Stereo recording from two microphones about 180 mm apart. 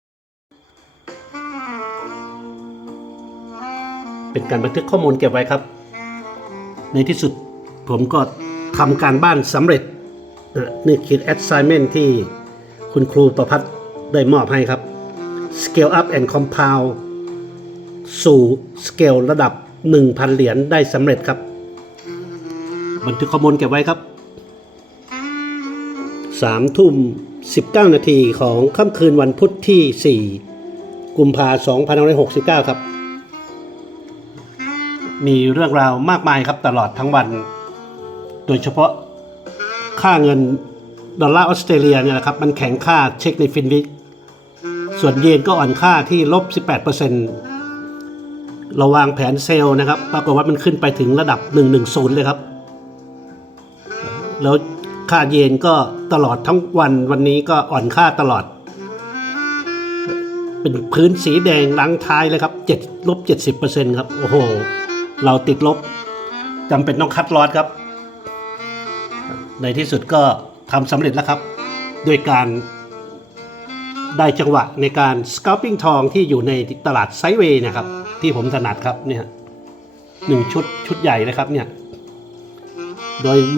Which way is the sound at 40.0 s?
Centre (ahead or behind).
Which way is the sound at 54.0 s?
35° left (ahead or behind).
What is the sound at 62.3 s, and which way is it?
A man's voice, centre (ahead or behind).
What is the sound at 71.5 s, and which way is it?
Music, 35° left (ahead or behind).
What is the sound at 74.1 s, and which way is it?
Speech, centre (ahead or behind).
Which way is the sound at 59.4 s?
35° left (ahead or behind).